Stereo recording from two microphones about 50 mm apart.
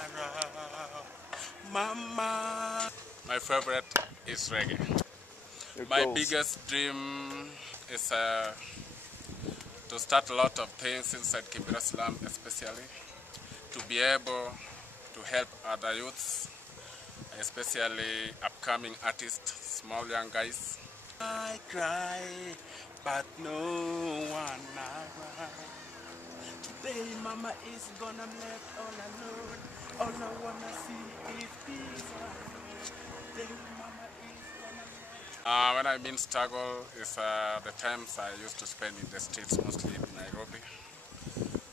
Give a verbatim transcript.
Mama. My favorite is reggae. It My goes. biggest dream is uh, to start a lot of things inside Kibera Slum, especially to be able to help other youths, especially upcoming artists, small young guys. I cry, but no one around. Today mama is gonna left all alone. All I wanna see is peace. Today mama is gonna left. Uh, when I mean struggle is uh, the times I used to spend in the streets, mostly in Nairobi.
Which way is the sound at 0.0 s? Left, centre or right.
Centre.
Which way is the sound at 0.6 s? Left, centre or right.
Centre.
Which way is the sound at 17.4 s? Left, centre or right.
Centre.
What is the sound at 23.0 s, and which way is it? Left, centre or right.
Speech, centre.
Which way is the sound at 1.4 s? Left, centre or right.
Centre.